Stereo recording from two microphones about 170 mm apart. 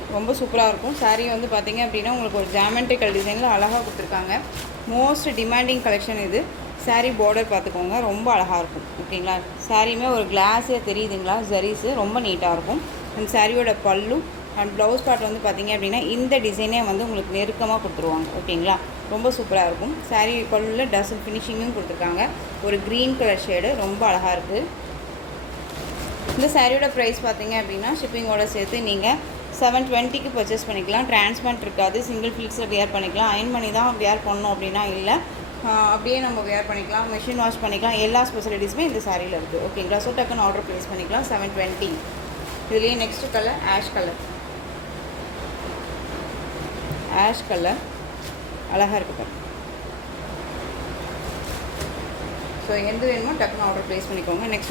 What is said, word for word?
ரொம்ப சூப்பராக இருக்கும். சாரீ வந்து பார்த்திங்க அப்படின்னா உங்களுக்கு ஒரு ஜாமெண்ட்ரிக்கல் டிசைனில் அழகாக கொடுத்துருக்காங்க. மோஸ்ட் டிமாண்டிங் கலெக்ஷன் இது. சாரீ பார்டர் பார்த்துக்கோங்க, ரொம்ப அழகாக இருக்கும். ஓகேங்களா, சாரியுமே ஒரு கிளாஸே தெரியுதுங்களா, ஜரீஸு ரொம்ப நீட்டாக இருக்கும். அந்த சாரியோட பல்லு அண்ட் ப்ளவுஸ் பார்ட் வந்து பார்த்திங்க அப்படின்னா இந்த டிசைனே வந்து உங்களுக்கு நெருக்கமாக கொடுத்துருவாங்க. ஓகேங்களா, ரொம்ப சூப்பராக இருக்கும். சாரீ பல்லுவில் டசல் ஃபினிஷிங்கும் கொடுத்துருக்காங்க. ஒரு க்ரீன் கலர் ஷேடு ரொம்ப அழகாக இருக்குது. இந்த சாரியோட ப்ரைஸ் பார்த்திங்க அப்படின்னா ஷிப்பிங்கோட சேர்த்து நீங்கள் செவன் டுவெண்ட்டிக்கு பர்ச்சேஸ் பண்ணிக்கலாம். டிரான்ஸ்பரண்ட் இருக்காது. சிங்கிள் ஃபிளிக்ஸில் வியர் பண்ணிக்கலாம். அயன் பண்ணி தான் வியர் பண்ணணும் அப்படின்னா இல்லை, அப்படியே நம்ம வியர் பண்ணிக்கலாம், மிஷின் வாஷ் பண்ணிக்கலாம். எல்லா ஸ்பெசிலிட்டிஸுமே இந்த சாரியில் இருக்குது. ஓகேங்களா, ஸோ டக்குன்னு ஆர்டர் ப்ளேஸ் பண்ணிக்கலாம். Seven twenty. இதுலேயே next colour ash colour. Ash colour அழகாக இருக்குது பாருங்க. ஸோ எந்த வேணுமோ டக்குன்னு ஆர்டர் ப்ளேஸ் பண்ணிக்கோங்க. நெக்ஸ்ட்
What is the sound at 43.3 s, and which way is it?
Speech, 65° left (ahead or behind).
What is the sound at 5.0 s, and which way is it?
A woman's voice, 50° left (ahead or behind).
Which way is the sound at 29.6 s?
35° left (ahead or behind).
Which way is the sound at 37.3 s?
45° left (ahead or behind).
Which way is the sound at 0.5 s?
50° left (ahead or behind).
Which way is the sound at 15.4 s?
45° left (ahead or behind).